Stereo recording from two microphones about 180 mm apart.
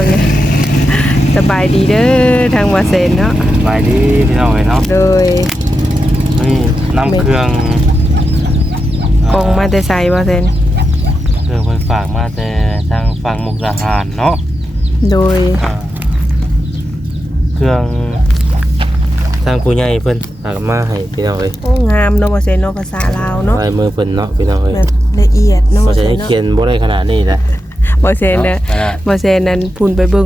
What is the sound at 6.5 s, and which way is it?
Speech, 5° right (ahead or behind).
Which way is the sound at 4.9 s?
15° left (ahead or behind).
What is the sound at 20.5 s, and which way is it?
Speech, 15° right (ahead or behind).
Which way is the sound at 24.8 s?
15° left (ahead or behind).